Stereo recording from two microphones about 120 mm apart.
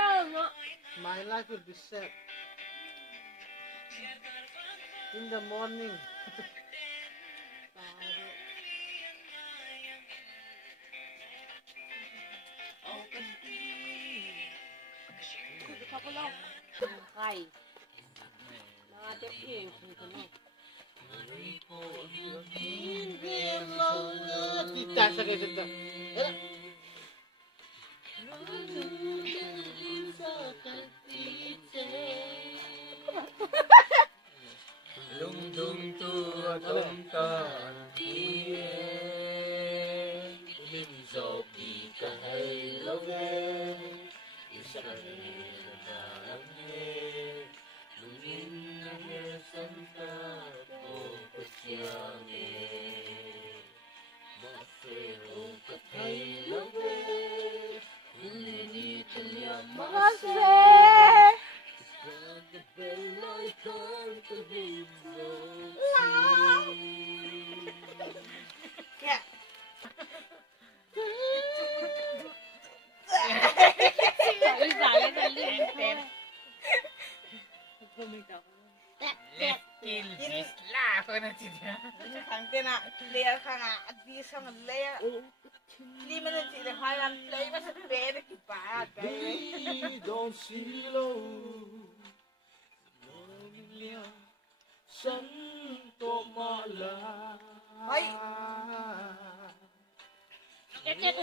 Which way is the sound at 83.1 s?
20° left (ahead or behind).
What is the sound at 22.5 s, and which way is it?
Music, 45° left (ahead or behind).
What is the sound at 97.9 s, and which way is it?
A woman's voice, 30° left (ahead or behind).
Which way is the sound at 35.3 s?
35° left (ahead or behind).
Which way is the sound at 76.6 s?
20° left (ahead or behind).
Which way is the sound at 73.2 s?
15° left (ahead or behind).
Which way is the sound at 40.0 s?
35° left (ahead or behind).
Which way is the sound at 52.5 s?
35° left (ahead or behind).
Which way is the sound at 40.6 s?
40° left (ahead or behind).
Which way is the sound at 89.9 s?
45° left (ahead or behind).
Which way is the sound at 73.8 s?
20° left (ahead or behind).